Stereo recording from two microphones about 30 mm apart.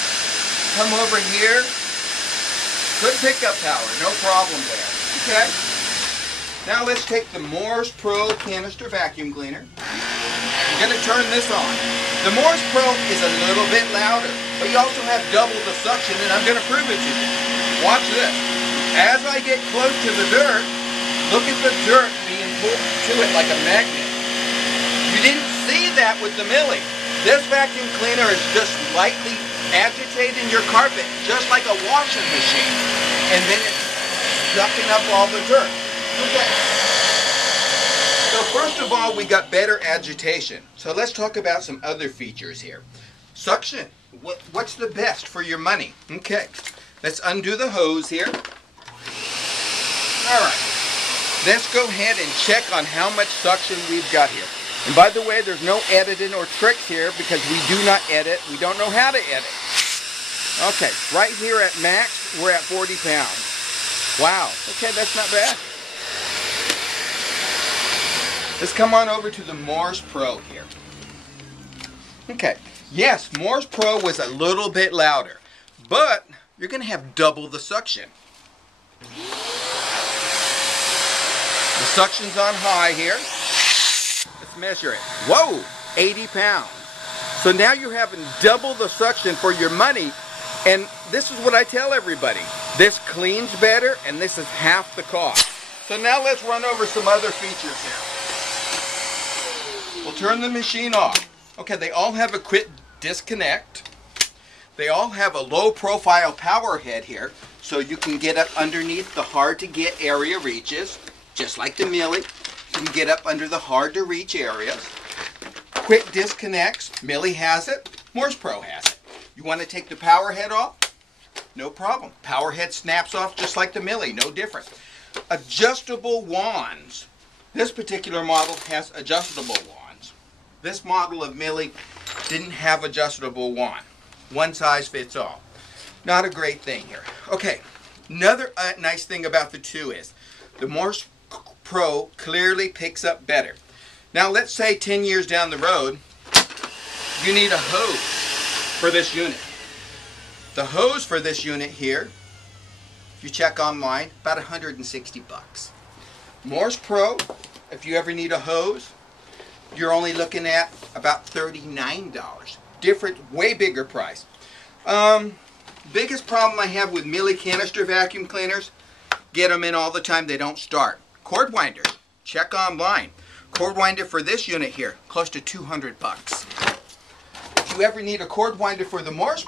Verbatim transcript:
come over here. Good pickup power, no problem there. Okay. Now let's take the Moore's Pro canister vacuum cleaner. I'm going to turn this on. The Moore's Pro is a little bit louder, but you also have double the suction, and I'm going to prove it to you. Watch this. As I get close to the dirt, look at the dirt being pulled to it like a magnet. You didn't see that with the Millie. This vacuum cleaner is just lightly agitating your carpet, just like a washing machine. And then it's sucking up all the dirt. Okay. So first of all, we got better agitation. So let's talk about some other features here. Suction. What, what's the best for your money? Okay. Let's undo the hose here. All right. Let's go ahead and check on how much suction we've got here. And by the way, there's no editing or tricks here because we do not edit. We don't know how to edit. Okay, right here at max, we're at forty pounds. Wow, okay, that's not bad. Let's come on over to the Moore's Pro here. Okay, yes, Moore's Pro was a little bit louder, but you're going to have double the suction. The suction's on high here. Let's measure it. Whoa, eighty pounds. So now you're having double the suction for your money. And this is what I tell everybody. This cleans better, and this is half the cost. So now let's run over some other features here. We'll turn the machine off. Okay, they all have a quick disconnect. They all have a low profile power head here, so you can get up underneath the hard to get area reaches, just like the Millie. You can get up under the hard to reach areas. Quick disconnects. Millie has it. Moore's Pro has it. You want to take the power head off? No problem. Power head snaps off just like the Millie. No difference. Adjustable wands. This particular model has adjustable wands. This model of Millie didn't have adjustable wand. One size fits all. Not a great thing here. Okay. Another uh, nice thing about the two is the Moore's Pro clearly picks up better. Now let's say ten years down the road, you need a hose for this unit. The hose for this unit here, if you check online, about one hundred sixty bucks. Moore's Pro, if you ever need a hose, you're only looking at about thirty-nine dollars. Different, way bigger price. Um, biggest problem I have with Millie canister vacuum cleaners, get them in all the time, they don't start. Cord winders, check online. Cord winder for this unit here, close to two hundred bucks. If you ever need a cord winder for the Moore's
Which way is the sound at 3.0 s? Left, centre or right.
Centre.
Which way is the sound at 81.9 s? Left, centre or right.
Centre.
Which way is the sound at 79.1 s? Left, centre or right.
Centre.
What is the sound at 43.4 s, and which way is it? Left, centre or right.
Speech, centre.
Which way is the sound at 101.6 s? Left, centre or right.
Centre.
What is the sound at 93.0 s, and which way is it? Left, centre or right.
Speech, left.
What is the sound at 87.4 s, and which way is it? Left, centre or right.
Speech, left.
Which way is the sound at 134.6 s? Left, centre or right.
Centre.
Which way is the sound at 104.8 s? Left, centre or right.
Centre.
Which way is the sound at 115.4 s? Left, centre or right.
Right.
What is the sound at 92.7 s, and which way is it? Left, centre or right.
Speech, left.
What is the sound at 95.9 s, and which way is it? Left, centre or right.
A man's voice, left.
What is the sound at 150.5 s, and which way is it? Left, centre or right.
Speech, centre.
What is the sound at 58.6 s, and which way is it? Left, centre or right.
Speech, left.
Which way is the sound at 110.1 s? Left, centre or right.
Centre.